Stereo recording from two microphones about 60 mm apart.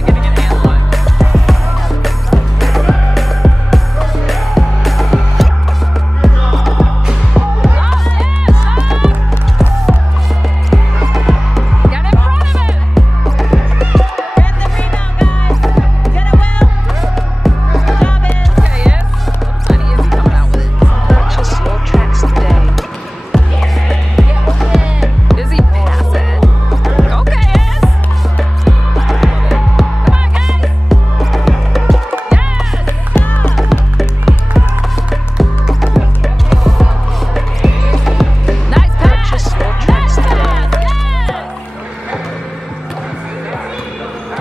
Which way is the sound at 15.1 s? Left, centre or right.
Centre.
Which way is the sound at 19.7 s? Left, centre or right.
Centre.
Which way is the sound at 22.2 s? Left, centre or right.
Centre.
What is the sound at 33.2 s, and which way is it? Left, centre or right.
Music, left.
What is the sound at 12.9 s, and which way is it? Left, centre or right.
Music, centre.